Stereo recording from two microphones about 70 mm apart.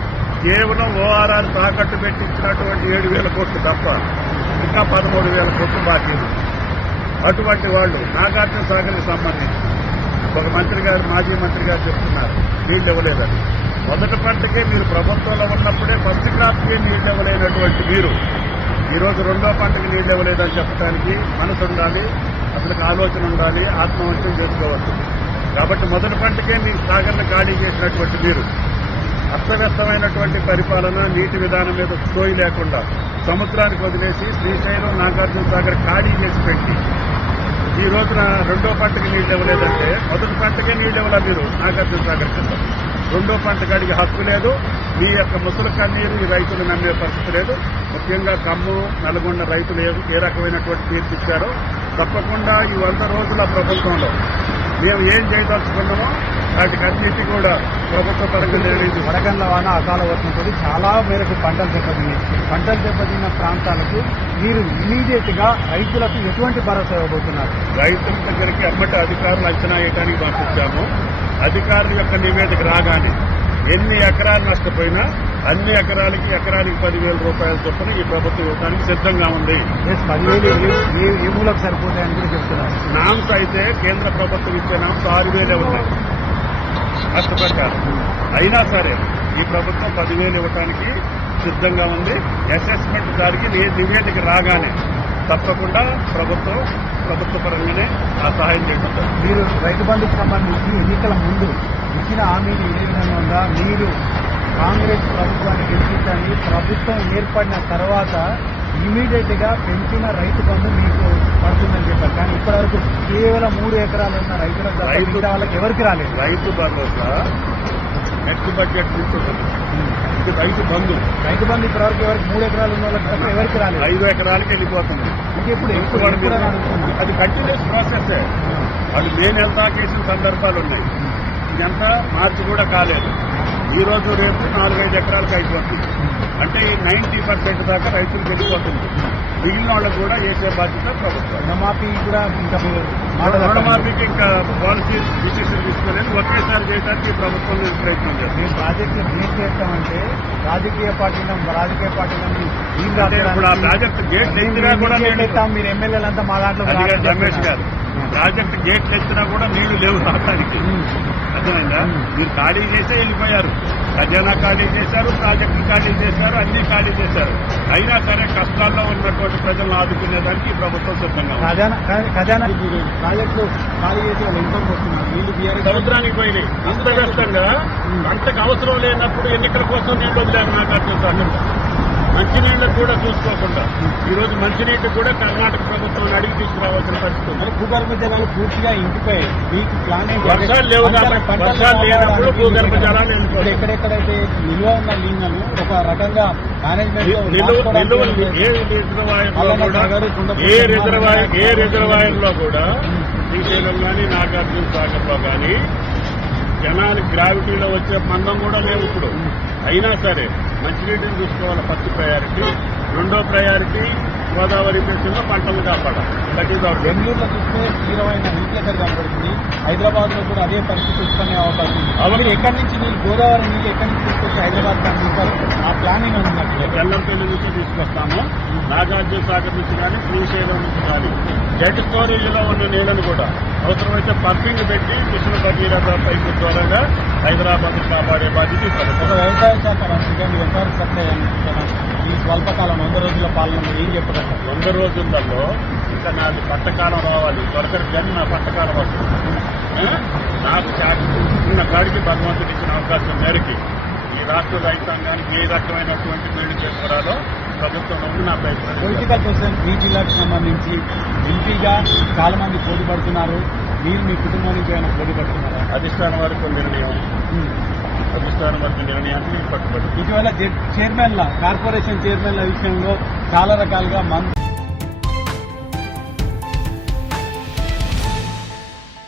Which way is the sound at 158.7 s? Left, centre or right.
Right.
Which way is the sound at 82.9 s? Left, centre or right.
Right.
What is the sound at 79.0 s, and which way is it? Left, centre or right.
Speech, right.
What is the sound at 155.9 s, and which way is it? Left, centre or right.
Speech, right.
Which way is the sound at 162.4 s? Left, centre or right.
Right.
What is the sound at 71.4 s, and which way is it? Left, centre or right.
Speech, right.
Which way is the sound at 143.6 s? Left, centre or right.
Right.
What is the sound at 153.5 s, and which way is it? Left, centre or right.
Speech, right.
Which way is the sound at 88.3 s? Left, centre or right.
Right.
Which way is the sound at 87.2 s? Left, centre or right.
Centre.